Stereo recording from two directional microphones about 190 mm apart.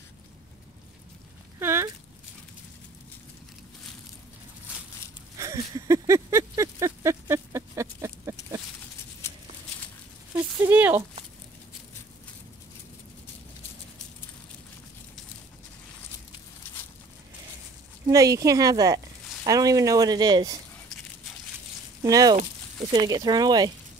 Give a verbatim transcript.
Huh? What's the deal? No, you can't have that. I don't even know what it is. No, it's going to get thrown away.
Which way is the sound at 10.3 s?
10° right (ahead or behind).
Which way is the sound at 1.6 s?
15° right (ahead or behind).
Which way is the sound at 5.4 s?
15° right (ahead or behind).